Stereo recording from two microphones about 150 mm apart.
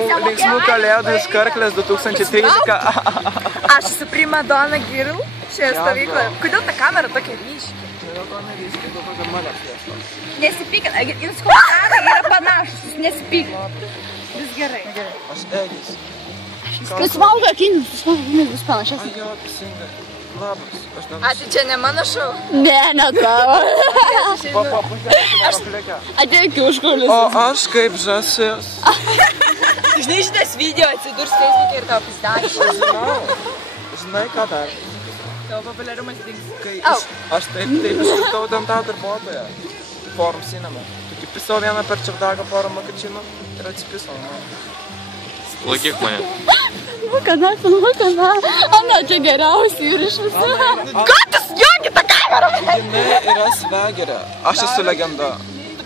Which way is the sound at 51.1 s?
Centre (ahead or behind).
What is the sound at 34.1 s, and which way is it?
Speech, 20° left (ahead or behind).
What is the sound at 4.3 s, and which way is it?
Speech, 10° right (ahead or behind).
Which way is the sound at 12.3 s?
90° left.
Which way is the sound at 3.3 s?
30° left (ahead or behind).